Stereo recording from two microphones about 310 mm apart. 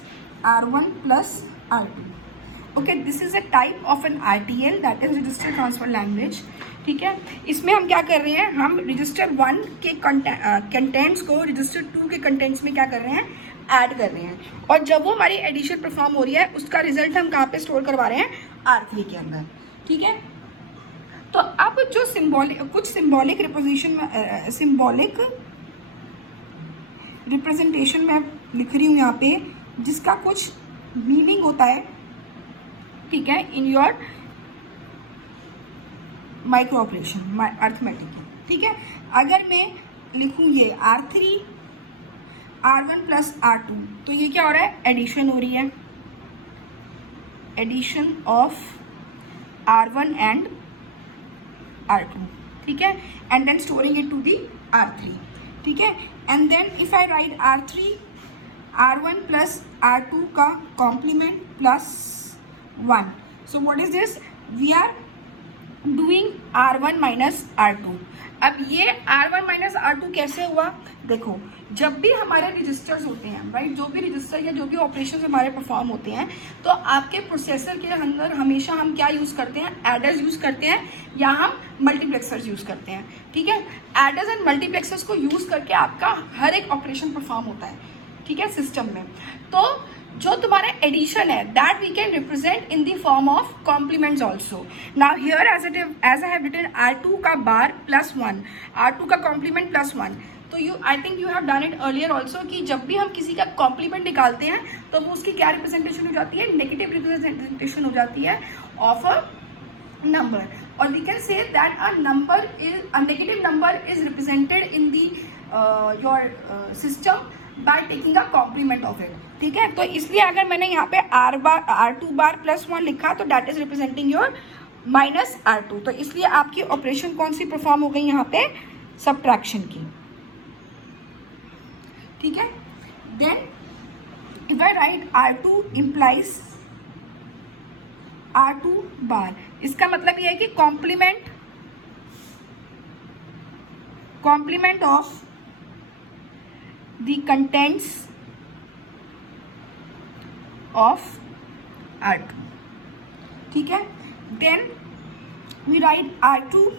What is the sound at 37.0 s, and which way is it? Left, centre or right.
A woman's voice, centre.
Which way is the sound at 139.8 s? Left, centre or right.
Centre.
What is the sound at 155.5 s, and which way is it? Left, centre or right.
A woman's voice, centre.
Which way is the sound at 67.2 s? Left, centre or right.
Centre.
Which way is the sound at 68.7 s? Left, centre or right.
Centre.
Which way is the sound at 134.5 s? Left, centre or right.
Centre.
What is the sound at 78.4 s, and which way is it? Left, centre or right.
A woman's voice, right.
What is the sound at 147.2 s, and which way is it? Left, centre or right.
A woman's voice, centre.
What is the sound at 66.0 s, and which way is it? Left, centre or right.
A woman's voice, centre.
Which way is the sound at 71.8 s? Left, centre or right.
Centre.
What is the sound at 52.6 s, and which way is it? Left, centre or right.
A woman's voice, centre.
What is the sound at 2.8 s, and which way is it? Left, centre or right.
A woman's voice, centre.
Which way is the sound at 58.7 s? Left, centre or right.
Centre.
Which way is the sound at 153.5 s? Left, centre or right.
Centre.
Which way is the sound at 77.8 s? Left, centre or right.
Centre.